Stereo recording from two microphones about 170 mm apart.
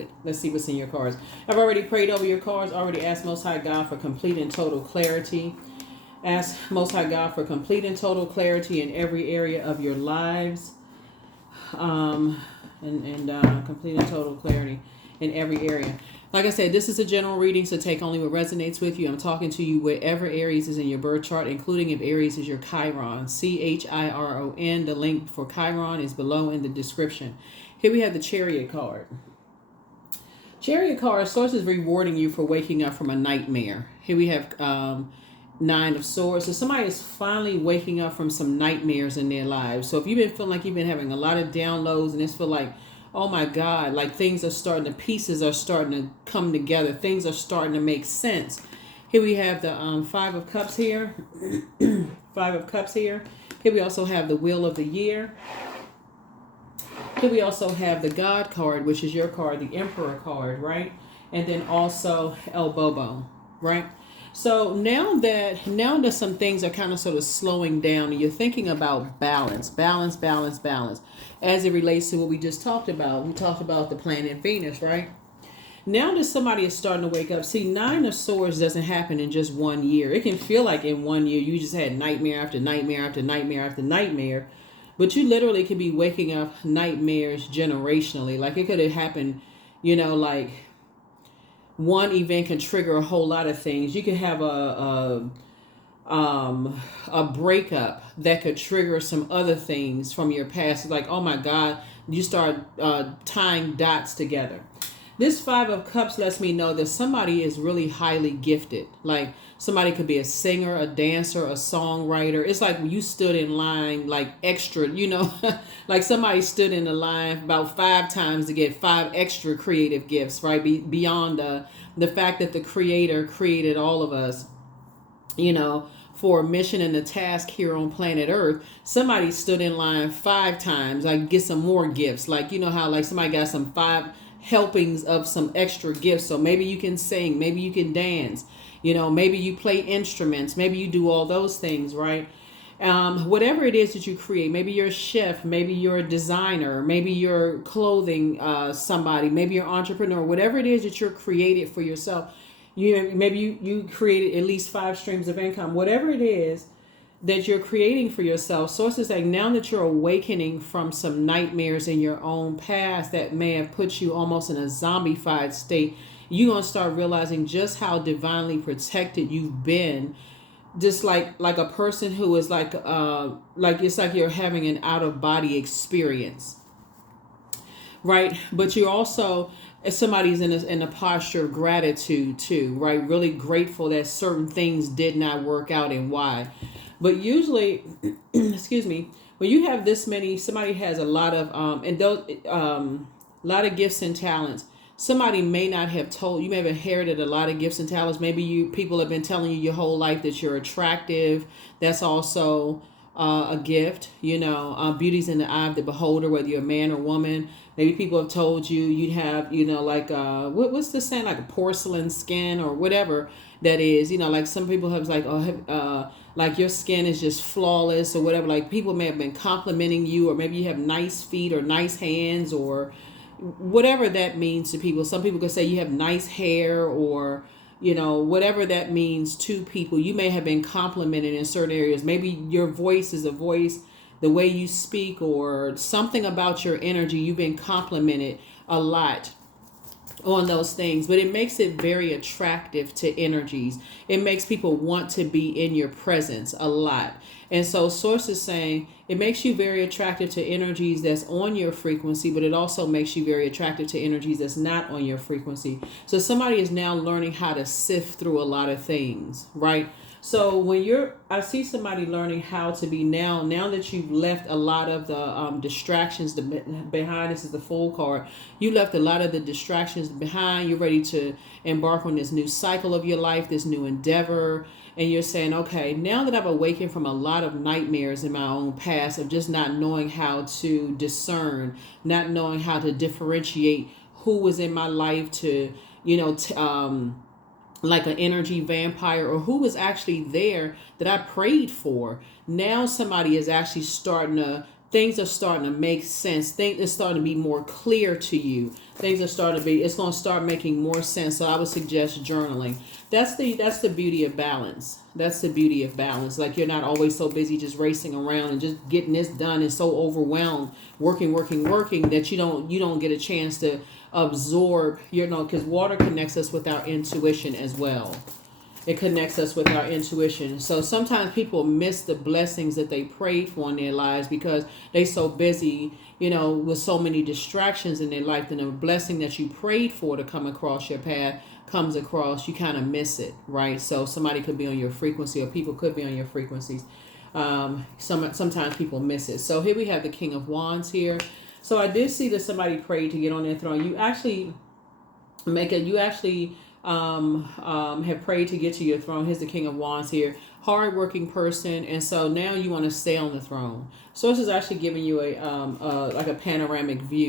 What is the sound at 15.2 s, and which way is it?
Speech, 35° left (ahead or behind).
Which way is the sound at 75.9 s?
35° left (ahead or behind).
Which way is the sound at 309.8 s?
40° left (ahead or behind).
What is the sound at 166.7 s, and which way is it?
Speech, 40° left (ahead or behind).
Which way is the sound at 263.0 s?
40° left (ahead or behind).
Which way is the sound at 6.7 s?
35° left (ahead or behind).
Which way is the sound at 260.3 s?
30° left (ahead or behind).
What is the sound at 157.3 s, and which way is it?
Speech, 40° left (ahead or behind).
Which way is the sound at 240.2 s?
35° left (ahead or behind).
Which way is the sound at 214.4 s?
40° left (ahead or behind).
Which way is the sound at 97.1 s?
40° left (ahead or behind).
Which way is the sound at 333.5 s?
40° left (ahead or behind).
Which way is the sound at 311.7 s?
45° left (ahead or behind).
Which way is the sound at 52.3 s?
35° left (ahead or behind).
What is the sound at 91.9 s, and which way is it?
Speech, 40° left (ahead or behind).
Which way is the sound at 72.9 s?
90° left.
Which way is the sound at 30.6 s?
30° left (ahead or behind).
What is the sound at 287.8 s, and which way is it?
Speech, 40° left (ahead or behind).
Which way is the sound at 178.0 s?
35° left (ahead or behind).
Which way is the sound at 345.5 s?
35° left (ahead or behind).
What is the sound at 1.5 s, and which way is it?
Speech, 35° left (ahead or behind).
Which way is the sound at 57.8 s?
40° left (ahead or behind).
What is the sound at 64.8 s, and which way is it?
Speech, 45° left (ahead or behind).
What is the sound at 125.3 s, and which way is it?
Speech, 40° left (ahead or behind).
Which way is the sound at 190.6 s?
35° left (ahead or behind).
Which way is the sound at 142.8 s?
40° left (ahead or behind).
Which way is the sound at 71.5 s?
45° left (ahead or behind).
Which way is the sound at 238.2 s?
40° left (ahead or behind).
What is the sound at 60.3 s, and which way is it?
Speech, 35° left (ahead or behind).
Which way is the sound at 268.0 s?
40° left (ahead or behind).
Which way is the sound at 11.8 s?
30° left (ahead or behind).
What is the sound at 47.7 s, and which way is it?
Speech, 40° left (ahead or behind).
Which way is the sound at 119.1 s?
40° left (ahead or behind).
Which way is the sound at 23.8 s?
40° left (ahead or behind).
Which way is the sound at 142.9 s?
35° left (ahead or behind).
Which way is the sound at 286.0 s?
35° left (ahead or behind).